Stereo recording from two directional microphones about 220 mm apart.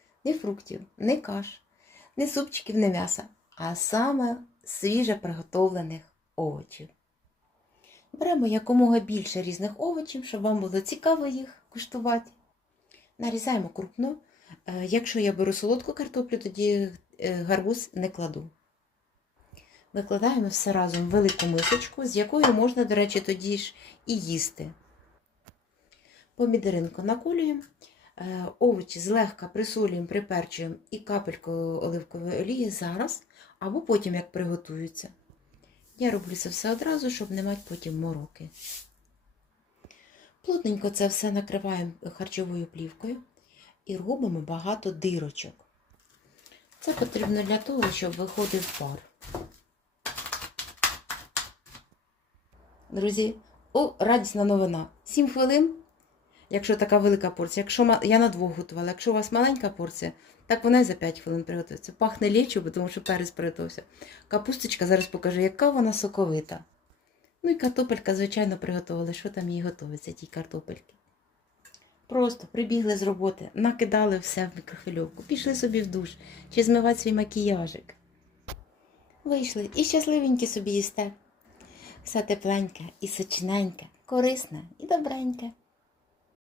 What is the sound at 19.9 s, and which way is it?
Speech, 50° left (ahead or behind).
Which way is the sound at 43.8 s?
35° left (ahead or behind).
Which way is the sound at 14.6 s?
35° left (ahead or behind).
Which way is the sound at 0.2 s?
15° left (ahead or behind).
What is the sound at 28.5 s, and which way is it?
Speech, 45° left (ahead or behind).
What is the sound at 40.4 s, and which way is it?
Speech, 40° left (ahead or behind).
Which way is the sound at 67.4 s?
50° left (ahead or behind).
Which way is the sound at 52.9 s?
20° left (ahead or behind).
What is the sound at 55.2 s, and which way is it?
Speech, 45° left (ahead or behind).